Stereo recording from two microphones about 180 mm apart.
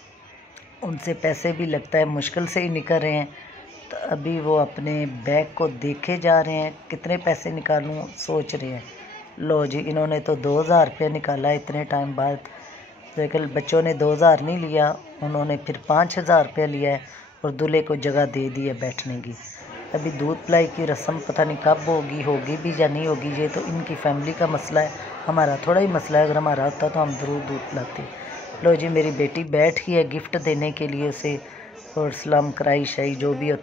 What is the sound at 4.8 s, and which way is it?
Speech, 15° left (ahead or behind).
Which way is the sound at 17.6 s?
10° left (ahead or behind).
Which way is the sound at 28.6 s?
10° left (ahead or behind).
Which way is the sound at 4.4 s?
30° left (ahead or behind).